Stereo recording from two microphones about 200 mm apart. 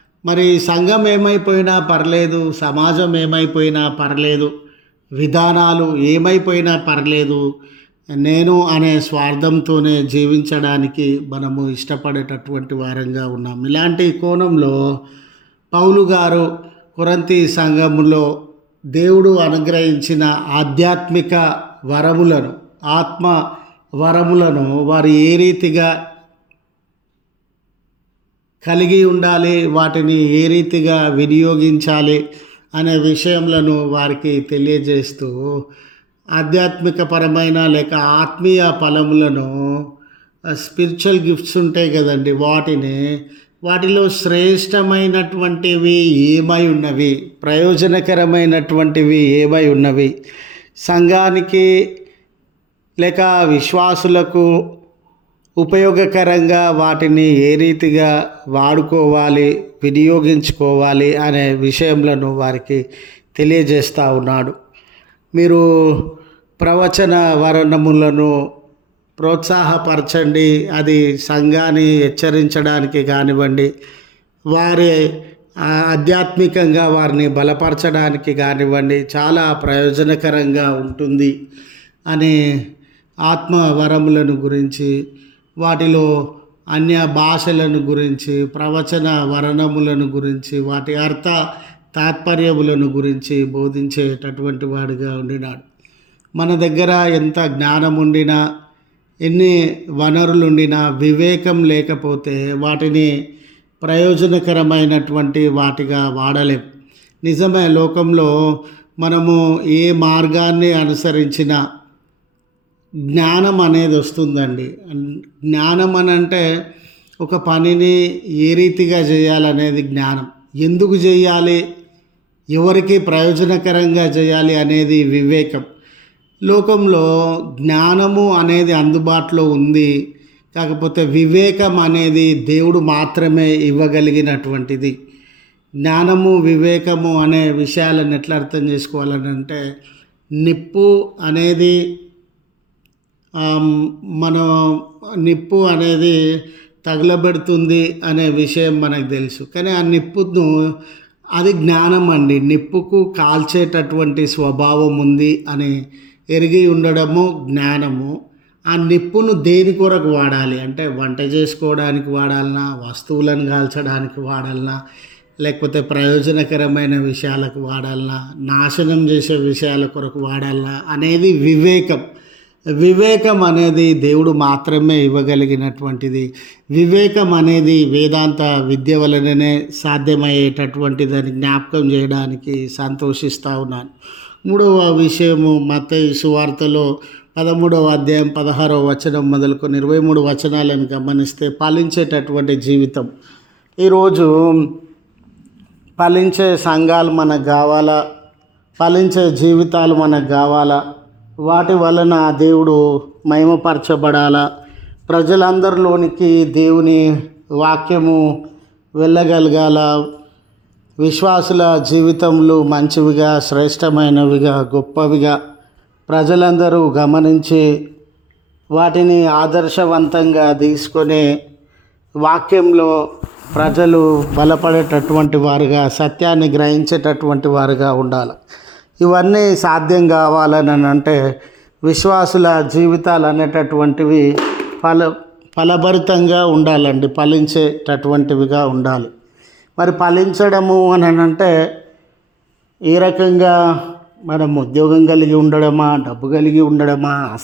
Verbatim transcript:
మరి సంఘం ఏమైపోయినా పర్లేదు, సమాజం ఏమైపోయినా పర్లేదు, విధానాలు ఏమైపోయినా పర్లేదు, నేను అనే స్వార్థంతోనే జీవించడానికి మనము ఇష్టపడేటటువంటి వారంగా ఉన్నాం. ఇలాంటి కోణంలో పౌలు గారు కొరింథీ సంఘములో దేవుడు అనుగ్రహించిన ఆధ్యాత్మిక వరములను, ఆత్మ వరములను వారు ఏ రీతిగా కలిగి ఉండాలి, వాటిని ఏ రీతిగా వినియోగించాలి అనే విషయములను వారికి తెలియజేస్తూ ఆధ్యాత్మికపరమైన లేక ఆత్మీయ ఫలములను, స్పిరిచువల్ గిఫ్ట్స్ ఉంటాయి కదండి, వాటిని వాటిలో శ్రేష్టమైనటువంటివి ఏమై ఉన్నవి, ప్రయోజనకరమైనటువంటివి ఏమై ఉన్నవి, సంఘానికి లేక విశ్వాసులకు ఉపయోగకరంగా వాటిని ఏ రీతిగా వాడుకోవాలి, వినియోగించుకోవాలి అనే విషయములను వారికి తెలియజేస్తూ ఉన్నాడు. మీరు ప్రవచన వరణములను ప్రోత్సాహపరచండి, అది సంఘాన్ని హెచ్చరించడానికి కానివ్వండి, వారి ఆధ్యాత్మికంగా వారిని బలపరచడానికి కానివ్వండి చాలా ప్రయోజనకరంగా ఉంటుంది అనే ఆత్మ వరములను గురించి, వాటిలో అన్య భాషలను గురించి, ప్రవచన వర్ణములను గురించి, వాటి అర్థ తాత్పర్యములను గురించి బోధించేటటువంటి వాడిగా ఉండినాడు. మన దగ్గర ఎంత జ్ఞానం ఉండినా, ఎన్ని వనరులు ఉండినా వివేకం లేకపోతే వాటిని ప్రయోజనకరమైనటువంటి వాటిగా వాడలేం. నిజమే, లోకంలో మనము ఏ మార్గాన్ని అనుసరించినా జ్ఞానం అనేది వస్తుందండి. జ్ఞానం అని అంటే ఒక పనిని ఏ రీతిగా చేయాలనేది జ్ఞానం, ఎందుకు చేయాలి, ఎవరికి ప్రయోజనకరంగా చేయాలి అనేది వివేకం. లోకంలో జ్ఞానము అనేది అందుబాటులో ఉంది, కాకపోతే వివేకం అనేది దేవుడు మాత్రమే ఇవ్వగలిగినటువంటిది. జ్ఞానము వివేకము అనే విషయాలను ఎట్లా అర్థం చేసుకోవాలని అంటే, నిప్పు అనేది మన నిప్పు అనేది తగలబెడుతుంది అనే విషయం మనకు తెలుసు, కానీ ఆ నిప్పును అది జ్ఞానం అండి. నిప్పుకు కాల్చేటటువంటి స్వభావం ఉంది అని ఎరిగి ఉండడము జ్ఞానము. ఆ నిప్పును దేని కొరకు వాడాలి అంటే, వంట చేసుకోవడానికి వాడాలన్నా, వస్తువులను కాల్చడానికి వాడాలన్నా, లేకపోతే ప్రయోజనకరమైన విషయాలకు వాడాలన్నా, నాశనం చేసే విషయాల కొరకు వాడాలన్నా అనేది వివేకం. వివేకం అనేది దేవుడు మాత్రమే ఇవ్వగలిగినటువంటిది. వివేకం అనేది వేదాంత విద్య వలననే సాధ్యమయ్యేటటువంటిదని జ్ఞాపకం చేయడానికి సంతోషిస్తూ ఉన్నాను. మూడవ విషయము, మత్తయి సువార్తలో పదమూడవ అధ్యాయం పదహారవ వచనం మొదలుకొని ఇరవై మూడు వచనాలను గమనిస్తే ఫలించేటటువంటి జీవితం. ఈరోజు ఫలించే సంఘాలు మనకు కావాలా, ఫలించే జీవితాలు మనకు కావాలా, వాటి వలన దేవుడు మహిమపరచబడాలా, ప్రజలందరిలోనికి దేవుని వాక్యము వెళ్ళగలగాల, విశ్వాసుల జీవితంలో మంచివిగా, శ్రేష్టమైనవిగా, గొప్పవిగా ప్రజలందరూ గమనించి వాటిని ఆదర్శవంతంగా తీసుకొని వాక్యంలో ప్రజలు బలపడేటటువంటి వారుగా, సత్యాన్ని గ్రహించేటటువంటి వారుగా ఉండాలి. ఇవన్నీ సాధ్యం కావాలని అంటే విశ్వాసుల జీవితాలు అనేటటువంటివి ఫల ఫలభరితంగా ఉండాలండి, ఫలించేటటువంటివిగా ఉండాలి. మరి ఫలించడము అని అంటే ఏ రకంగా, మనం ఉద్యోగం కలిగి ఉండడమా, డబ్బు కలిగి ఉండడమా,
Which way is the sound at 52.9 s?
40° right (ahead or behind).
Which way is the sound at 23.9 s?
50° right (ahead or behind).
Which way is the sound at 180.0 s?
35° right (ahead or behind).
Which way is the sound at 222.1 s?
Centre (ahead or behind).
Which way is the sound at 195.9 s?
10° right (ahead or behind).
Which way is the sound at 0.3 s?
40° right (ahead or behind).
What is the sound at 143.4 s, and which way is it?
Mantra, 35° right (ahead or behind).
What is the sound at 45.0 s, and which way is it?
A man's voice, 40° right (ahead or behind).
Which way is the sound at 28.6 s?
45° right (ahead or behind).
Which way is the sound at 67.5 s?
40° right (ahead or behind).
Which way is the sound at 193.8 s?
5° right (ahead or behind).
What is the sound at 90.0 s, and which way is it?
Speech, 45° right (ahead or behind).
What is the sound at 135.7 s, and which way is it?
A man's voice, 45° right (ahead or behind).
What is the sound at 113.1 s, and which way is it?
A man's voice, 40° right (ahead or behind).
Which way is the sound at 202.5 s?
20° right (ahead or behind).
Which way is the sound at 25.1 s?
30° right (ahead or behind).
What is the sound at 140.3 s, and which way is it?
Mantra, 40° right (ahead or behind).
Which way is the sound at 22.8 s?
35° right (ahead or behind).